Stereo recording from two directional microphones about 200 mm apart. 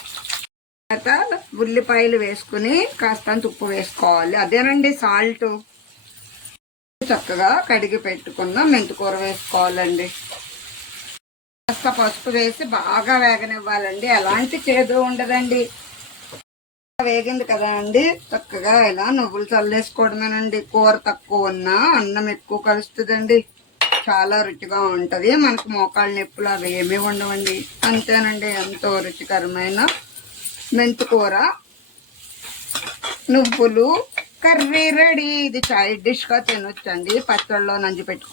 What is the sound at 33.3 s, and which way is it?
Speech, 45° left (ahead or behind).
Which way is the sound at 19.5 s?
45° left (ahead or behind).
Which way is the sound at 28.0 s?
50° left (ahead or behind).